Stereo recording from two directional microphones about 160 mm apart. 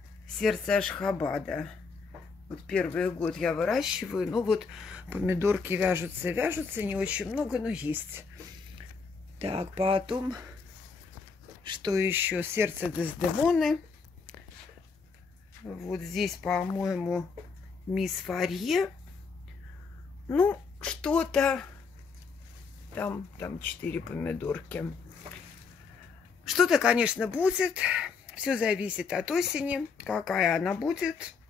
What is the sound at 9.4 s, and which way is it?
Speech, 40° right (ahead or behind).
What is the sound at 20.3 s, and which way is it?
Speech, 10° left (ahead or behind).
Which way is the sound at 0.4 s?
5° left (ahead or behind).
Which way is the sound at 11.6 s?
30° right (ahead or behind).